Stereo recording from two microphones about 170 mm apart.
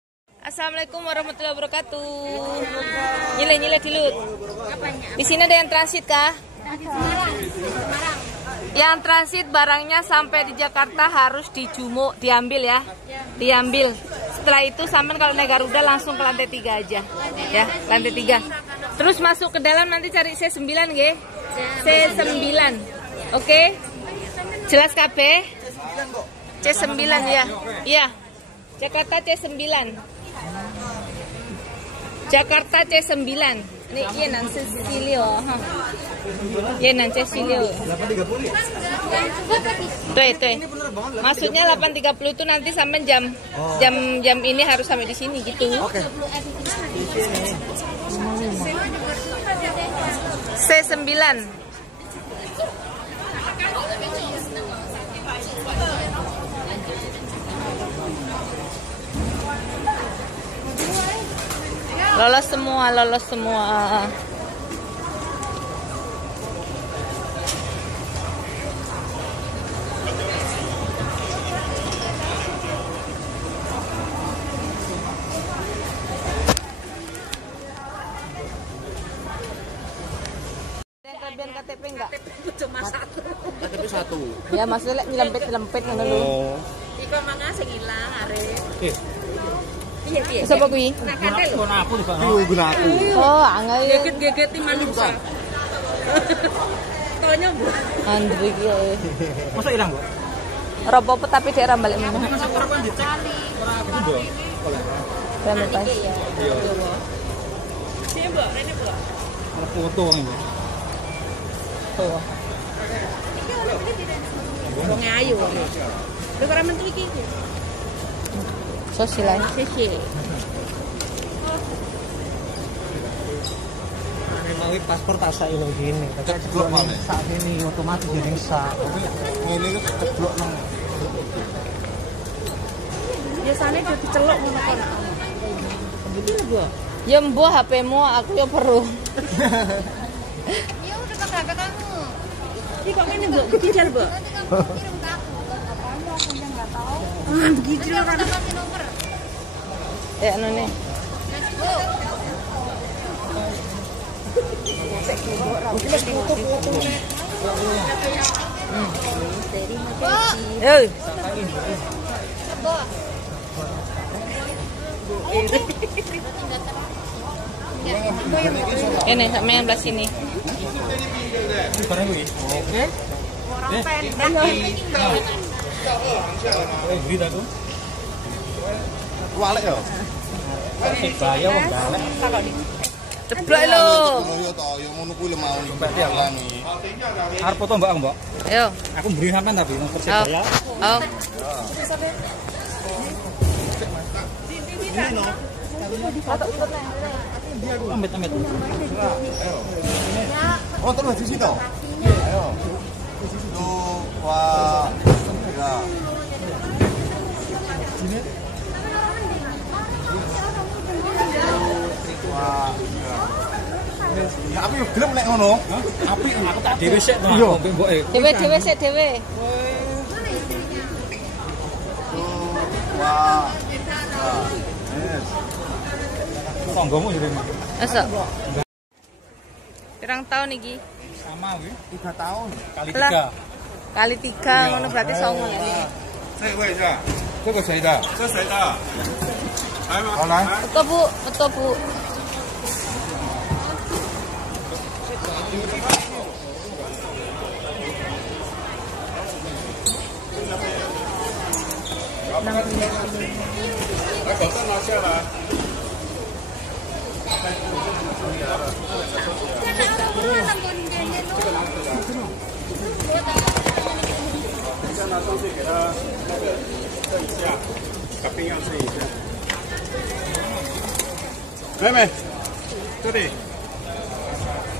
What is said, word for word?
Assalamualaikum warahmatullahi wabarakatuh. Nyile-nyile dulu. Di sini ada yang transit kah? Yang transit barangnya sampai di Jakarta harus dijumuk, diambil ya. Diambil. Setelah itu sampean kalau naik Garuda langsung ke lantai tiga aja. Ya, lantai tiga. Terus masuk ke dalam nanti cari C sembilan nggih. C sembilan. Oke. Jelas K B? C sembilan ya. Iya. Jakarta C sembilan. Jakarta C sembilan. Ini Yenan Cecilio. Yenan Cecilio. Tuh, tuh. Maksudnya delapan tiga puluh itu nanti sampai jam jam jam ini harus sampai di sini gitu. Oke. C sembilan. Lolos semua, lolos semua. Kelebihan K T P enggak? K T P cuma satu. K T P satu. Ya maksudnya nyelempet-nyelempet ngono lho. Oh. Iku mangga sing ilang arek. Eh. Iya, iya. Sapa kuwi? Kon aku juga. Gunaku. Oh, angel. Geget-gegeti manusa. Tonya, Bu. Andre iki. Masa ilang, Bu? Ora apa-apa tapi dek ra balik meneh. Masa berapa dicek? Ora aku lho. Oleh. Rene pas. Iya. Sini, Bu. Rene, Bu. Ada foto iki. Oh. Iki oleh iki tidak. Wong ayu. Lho ora mentu iki. Sosial. Sisi. Mau paspor tak sak ilo gini. Tapi ceblok saat ini otomatis jadi sak. Ngene iki ceblok nang. Biasane do diceluk ngono kok. Betul lho, Bu. Ya mbuh H P-mu aku ya perlu. Ya udah pakai H P kamu. Ini kok ngene, Bu? Kecil, Bu. Kirim ke aku. Kamu aku yang enggak tahu. Ah, begitu loh kan. Ya, anu nih. Hei. Ini sama yang belah sini. Oke. Orang pendek. Walek ya. Sebaya wong dalek. Ceblok lho. Ya to, ya ngono kuwi lho mau iki. Arep foto Mbak, Mbak. Ayo. Aku mburi sampean tapi nang Persebaya. Oh. Ini no. Amit-amit. Oh, terus di situ. Ayo. Di situ. Wah. Ya. Sini. Wah. Ya aku yo gelem nek ngono. Apik aku tak dhewe sik to aku mboke. Dhewe-dhewe sik dhewe. Wah. Yes. Tanggomu jenenge. Esok. Pirang tahun iki? Sama kuwi, tiga tahun. Kali tiga. Kali tiga ngono berarti songo ya iki. Sik wis ya. Kok kok saya dah. Kok saya dah. Ayo. Betul, Bu. Betul, Bu.妹妹，这里。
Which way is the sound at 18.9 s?
90° left.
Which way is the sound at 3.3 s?
35° left (ahead or behind).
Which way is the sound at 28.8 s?
45° left (ahead or behind).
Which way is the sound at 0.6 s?
15° left (ahead or behind).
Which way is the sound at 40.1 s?
35° left (ahead or behind).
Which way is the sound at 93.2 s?
25° right (ahead or behind).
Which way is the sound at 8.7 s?
25° left (ahead or behind).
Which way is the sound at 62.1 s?
20° left (ahead or behind).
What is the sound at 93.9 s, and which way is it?
Speech, 85° right.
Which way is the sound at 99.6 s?
10° right (ahead or behind).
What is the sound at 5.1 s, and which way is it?
A woman's voice, 30° left (ahead or behind).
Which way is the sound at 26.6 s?
15° left (ahead or behind).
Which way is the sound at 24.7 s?
55° left (ahead or behind).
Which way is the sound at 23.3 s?
80° left.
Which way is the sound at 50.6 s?
20° left (ahead or behind).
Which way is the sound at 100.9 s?
5° right (ahead or behind).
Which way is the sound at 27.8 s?
35° left (ahead or behind).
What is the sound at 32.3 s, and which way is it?
A woman's voice, 50° left (ahead or behind).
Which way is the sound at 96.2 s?
90° right.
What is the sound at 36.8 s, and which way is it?
A woman's voice, 55° left (ahead or behind).